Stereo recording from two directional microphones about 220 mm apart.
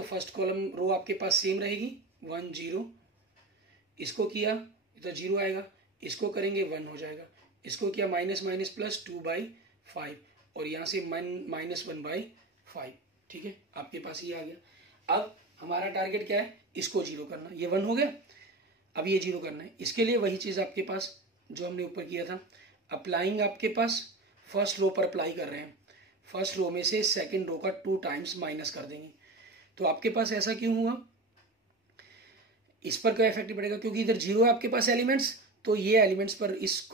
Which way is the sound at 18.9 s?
50° right (ahead or behind).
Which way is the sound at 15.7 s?
50° right (ahead or behind).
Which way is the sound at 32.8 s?
45° right (ahead or behind).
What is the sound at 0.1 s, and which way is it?
Speech, 45° right (ahead or behind).